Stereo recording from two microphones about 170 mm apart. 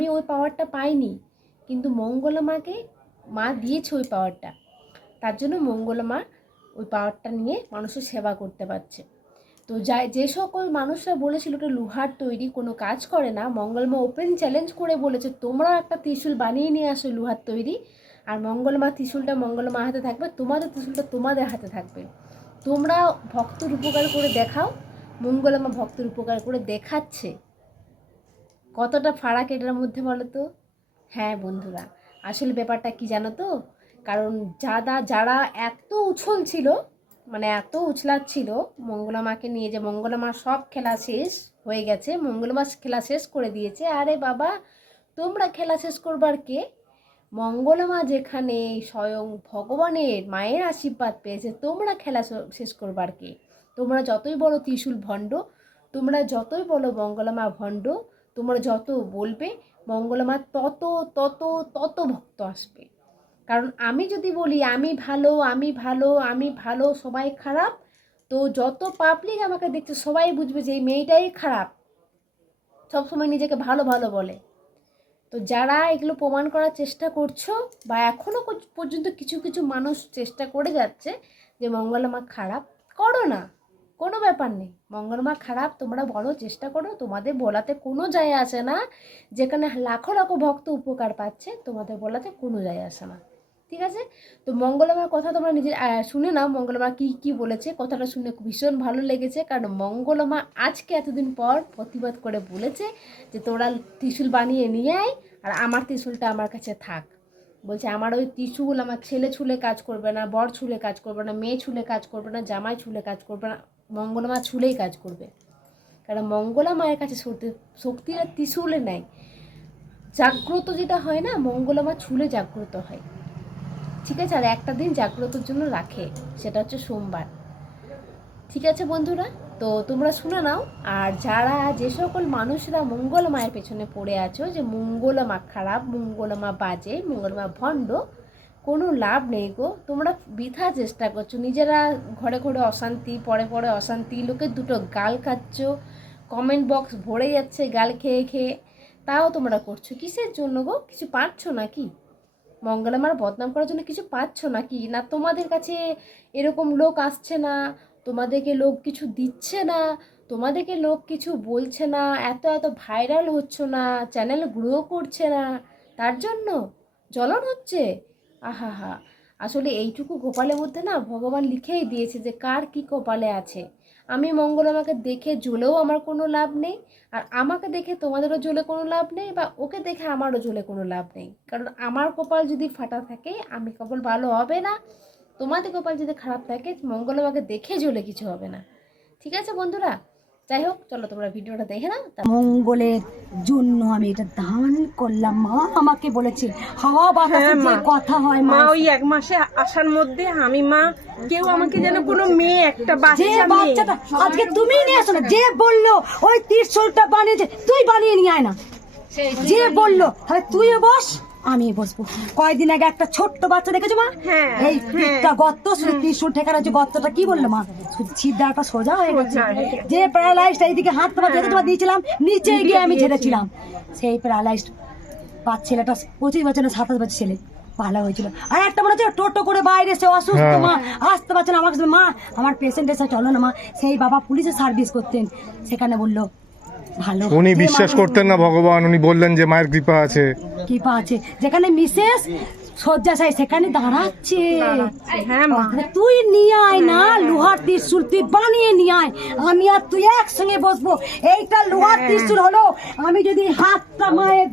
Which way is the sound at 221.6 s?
Centre (ahead or behind).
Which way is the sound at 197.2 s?
20° right (ahead or behind).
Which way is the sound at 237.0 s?
5° left (ahead or behind).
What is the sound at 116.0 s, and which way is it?
A woman's voice, 5° left (ahead or behind).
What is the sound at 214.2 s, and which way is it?
Speech, 20° right (ahead or behind).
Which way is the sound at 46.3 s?
10° left (ahead or behind).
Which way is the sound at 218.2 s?
5° left (ahead or behind).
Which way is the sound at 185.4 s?
5° left (ahead or behind).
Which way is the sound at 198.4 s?
25° right (ahead or behind).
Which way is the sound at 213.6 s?
40° left (ahead or behind).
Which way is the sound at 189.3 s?
5° left (ahead or behind).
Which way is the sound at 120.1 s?
10° left (ahead or behind).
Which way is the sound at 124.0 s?
10° left (ahead or behind).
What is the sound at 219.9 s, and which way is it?
Speech, 5° left (ahead or behind).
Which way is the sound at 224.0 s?
Centre (ahead or behind).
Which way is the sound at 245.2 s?
20° right (ahead or behind).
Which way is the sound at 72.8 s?
10° left (ahead or behind).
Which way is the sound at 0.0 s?
10° left (ahead or behind).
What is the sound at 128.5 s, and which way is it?
A woman's voice, 5° left (ahead or behind).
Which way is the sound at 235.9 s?
30° left (ahead or behind).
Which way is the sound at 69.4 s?
10° left (ahead or behind).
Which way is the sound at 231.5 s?
10° left (ahead or behind).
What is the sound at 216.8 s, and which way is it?
Speech, 10° left (ahead or behind).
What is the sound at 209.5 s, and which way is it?
Speech, 10° left (ahead or behind).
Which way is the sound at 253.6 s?
Centre (ahead or behind).